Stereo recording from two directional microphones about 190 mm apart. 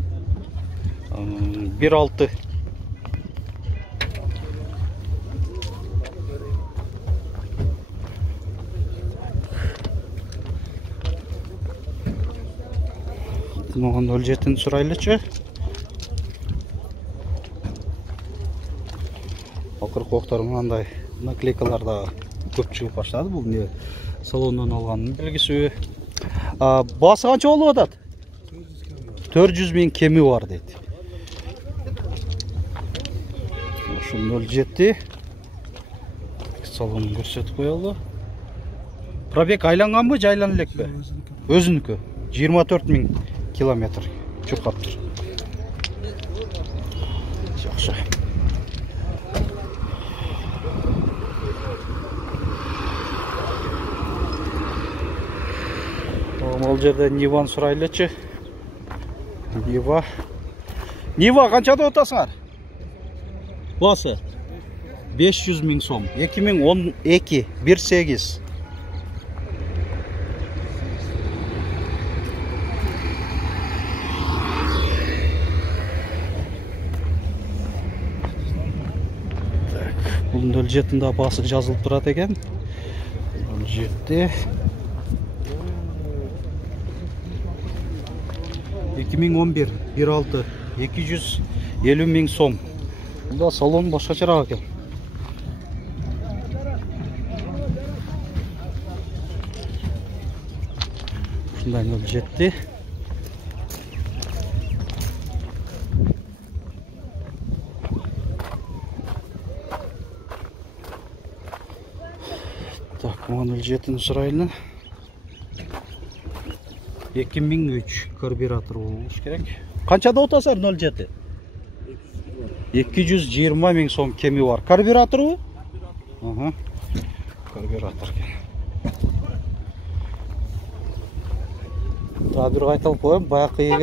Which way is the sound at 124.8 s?
30° left (ahead or behind).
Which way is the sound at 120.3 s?
40° left (ahead or behind).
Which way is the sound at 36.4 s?
Centre (ahead or behind).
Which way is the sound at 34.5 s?
5° right (ahead or behind).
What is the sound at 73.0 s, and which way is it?
Vehicle, 55° left (ahead or behind).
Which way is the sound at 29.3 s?
5° right (ahead or behind).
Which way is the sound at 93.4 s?
20° right (ahead or behind).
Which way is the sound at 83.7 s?
10° left (ahead or behind).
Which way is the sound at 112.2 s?
10° right (ahead or behind).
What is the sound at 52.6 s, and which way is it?
Vehicle, 5° left (ahead or behind).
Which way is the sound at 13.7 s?
5° right (ahead or behind).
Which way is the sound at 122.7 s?
45° left (ahead or behind).